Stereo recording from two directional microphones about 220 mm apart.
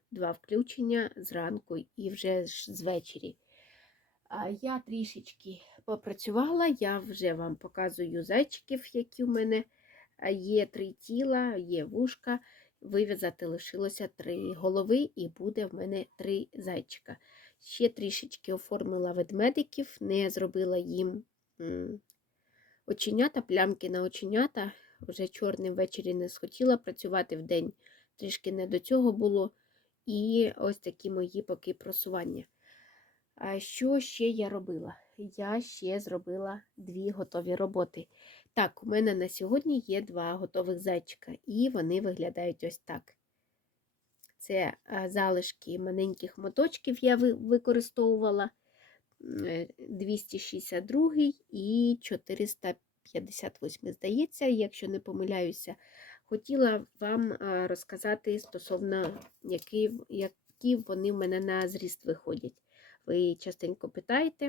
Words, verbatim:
два включення зранку і вже з вечері. А я трішечки попрацювала, я вже вам показую зайчиків, які в мене є три тіла, є вушка. Вив'язати лишилося три голови і буде в мене три зайчика. Ще трішечки оформила ведмедиків, не зробила їм оченята, плямки на оченята. Вже чорним ввечері не схотіла працювати вдень, трішки не до цього було. І ось такі мої поки просування. А що ще я робила? Я ще зробила дві готові роботи. Так, у мене на сьогодні є два готових зайчика, і вони виглядають ось так. Це залишки маленьких моточків я використовувала, двісті шістдесят другий і чотириста п'ятдесят восьмий, здається, якщо не помиляюся. Хотіла вам розказати стосовно, які, які вони в мене на зріст виходять. Ви частенько питаєте,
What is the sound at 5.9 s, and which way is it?
Speech, 10° right (ahead or behind).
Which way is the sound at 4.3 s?
15° right (ahead or behind).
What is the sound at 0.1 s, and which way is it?
Speech, 40° left (ahead or behind).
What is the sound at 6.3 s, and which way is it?
Speech, 25° left (ahead or behind).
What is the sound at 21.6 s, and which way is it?
Speech, 40° left (ahead or behind).